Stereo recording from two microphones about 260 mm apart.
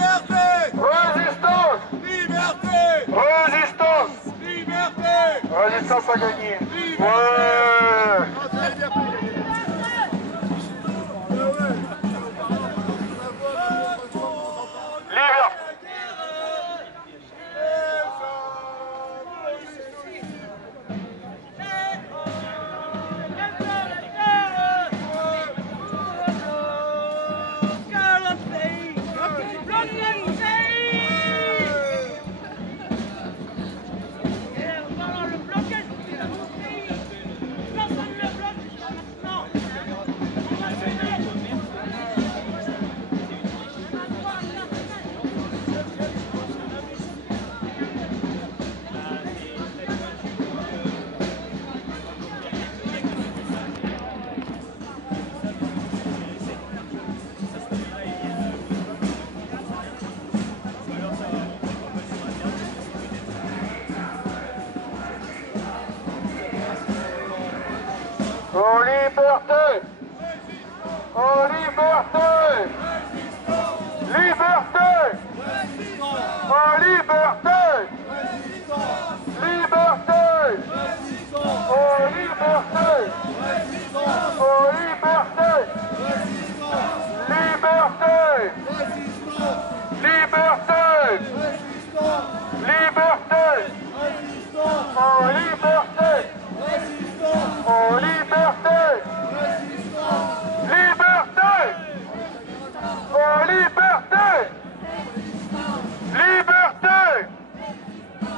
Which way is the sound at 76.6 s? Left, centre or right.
Centre.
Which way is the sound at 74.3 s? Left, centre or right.
Centre.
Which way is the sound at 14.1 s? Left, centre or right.
Left.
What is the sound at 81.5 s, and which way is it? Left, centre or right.
Music, centre.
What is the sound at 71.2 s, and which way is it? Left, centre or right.
Speech, centre.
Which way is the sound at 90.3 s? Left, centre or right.
Centre.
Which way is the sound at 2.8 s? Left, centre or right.
Centre.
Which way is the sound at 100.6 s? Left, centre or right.
Centre.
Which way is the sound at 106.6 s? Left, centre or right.
Centre.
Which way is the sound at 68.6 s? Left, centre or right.
Centre.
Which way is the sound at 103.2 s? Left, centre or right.
Centre.